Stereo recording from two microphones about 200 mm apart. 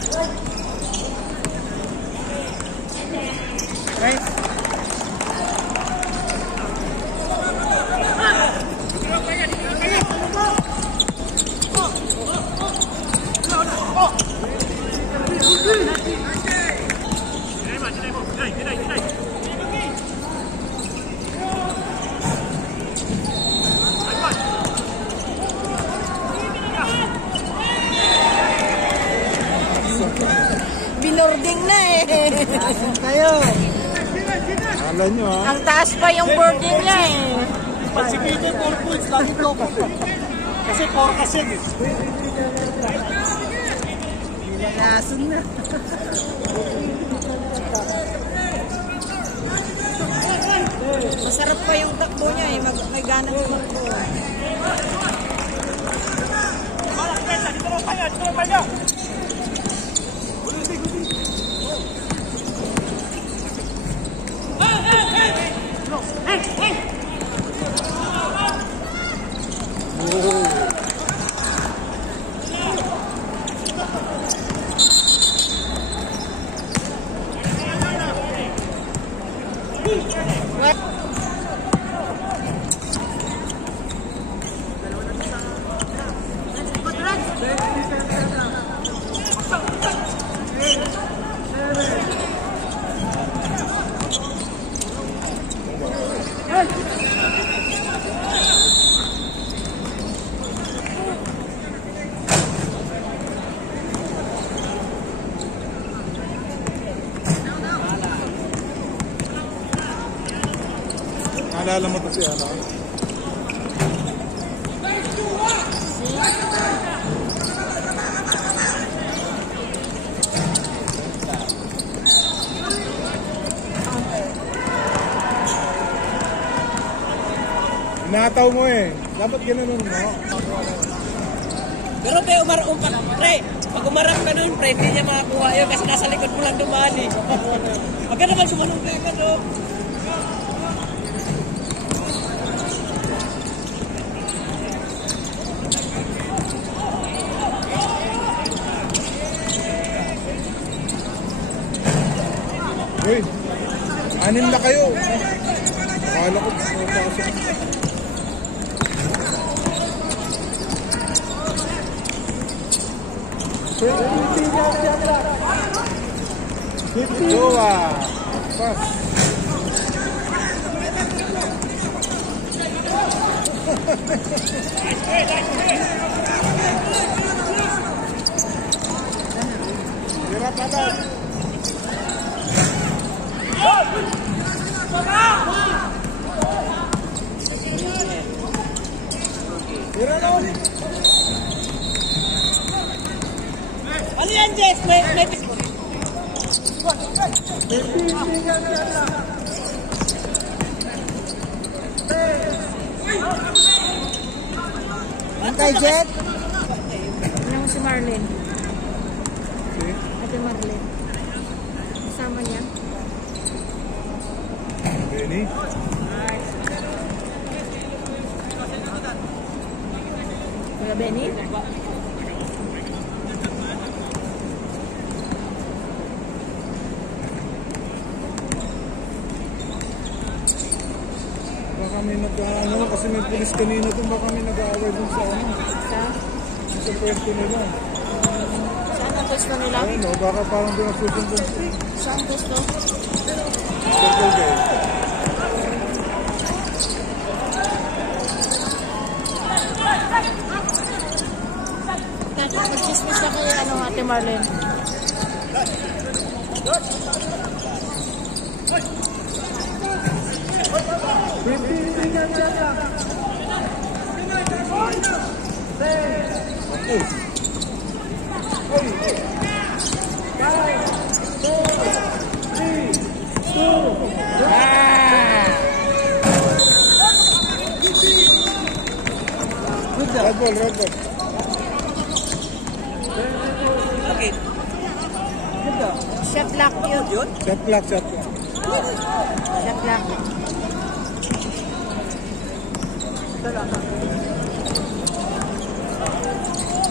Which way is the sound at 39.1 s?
20° left (ahead or behind).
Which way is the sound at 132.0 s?
35° right (ahead or behind).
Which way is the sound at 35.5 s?
5° left (ahead or behind).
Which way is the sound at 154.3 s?
50° left (ahead or behind).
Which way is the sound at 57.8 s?
10° left (ahead or behind).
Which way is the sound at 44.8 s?
60° right (ahead or behind).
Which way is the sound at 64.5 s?
30° right (ahead or behind).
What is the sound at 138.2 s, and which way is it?
Speech, 35° right (ahead or behind).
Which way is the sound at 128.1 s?
50° left (ahead or behind).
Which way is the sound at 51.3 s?
35° right (ahead or behind).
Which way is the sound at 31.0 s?
35° left (ahead or behind).